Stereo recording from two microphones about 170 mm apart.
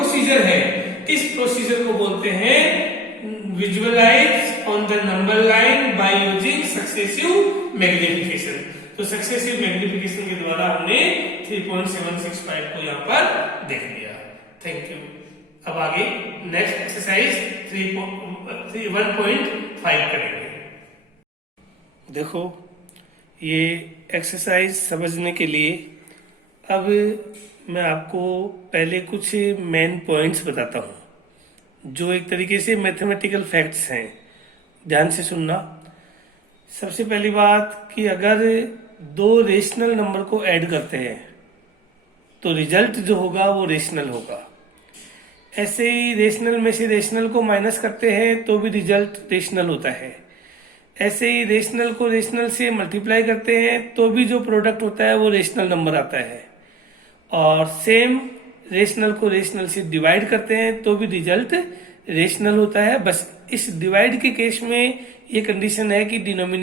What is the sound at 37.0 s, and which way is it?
Speech, 55° right (ahead or behind).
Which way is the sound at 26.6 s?
55° right (ahead or behind).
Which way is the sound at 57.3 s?
55° right (ahead or behind).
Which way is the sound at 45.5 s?
55° right (ahead or behind).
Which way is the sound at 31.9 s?
55° right (ahead or behind).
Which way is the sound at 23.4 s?
55° right (ahead or behind).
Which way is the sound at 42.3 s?
55° right (ahead or behind).